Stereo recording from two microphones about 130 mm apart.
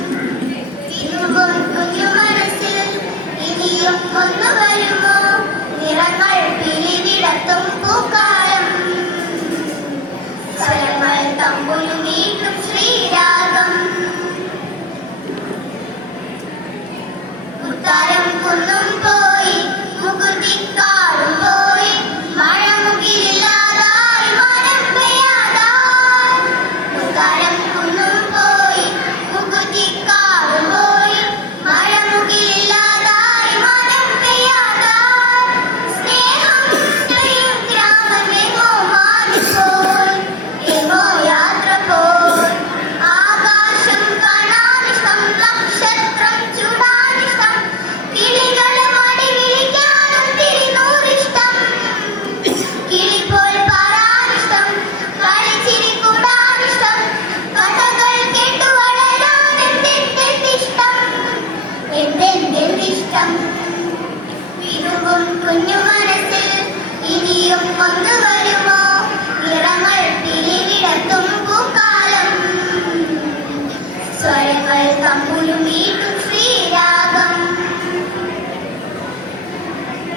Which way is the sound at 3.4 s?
40° right (ahead or behind).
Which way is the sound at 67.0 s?
40° right (ahead or behind).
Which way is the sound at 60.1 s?
40° right (ahead or behind).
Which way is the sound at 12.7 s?
40° right (ahead or behind).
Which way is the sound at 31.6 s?
40° right (ahead or behind).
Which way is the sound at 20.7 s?
40° right (ahead or behind).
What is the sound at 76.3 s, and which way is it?
Child singing, 40° right (ahead or behind).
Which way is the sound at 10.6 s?
40° right (ahead or behind).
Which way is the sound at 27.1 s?
35° right (ahead or behind).